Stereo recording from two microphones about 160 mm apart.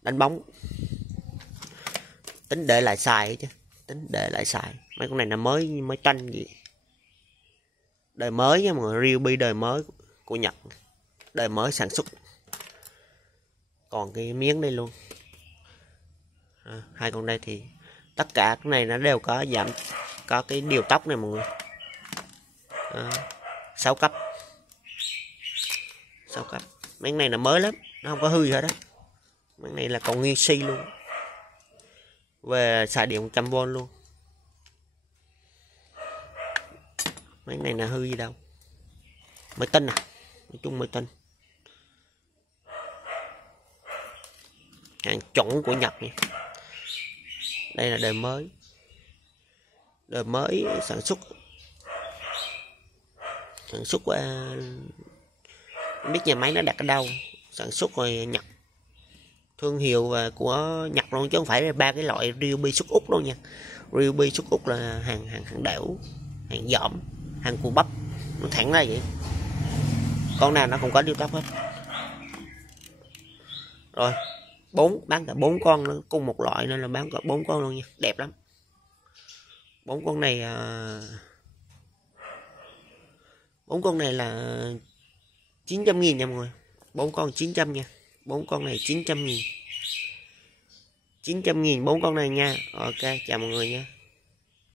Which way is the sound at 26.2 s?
10° right (ahead or behind).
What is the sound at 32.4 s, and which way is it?
Speech, 15° right (ahead or behind).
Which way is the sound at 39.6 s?
20° right (ahead or behind).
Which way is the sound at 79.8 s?
15° right (ahead or behind).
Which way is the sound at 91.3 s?
15° right (ahead or behind).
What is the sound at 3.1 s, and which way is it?
Speech, 20° right (ahead or behind).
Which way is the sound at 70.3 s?
15° right (ahead or behind).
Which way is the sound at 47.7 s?
20° right (ahead or behind).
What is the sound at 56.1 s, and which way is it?
Speech, 20° right (ahead or behind).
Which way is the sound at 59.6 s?
15° right (ahead or behind).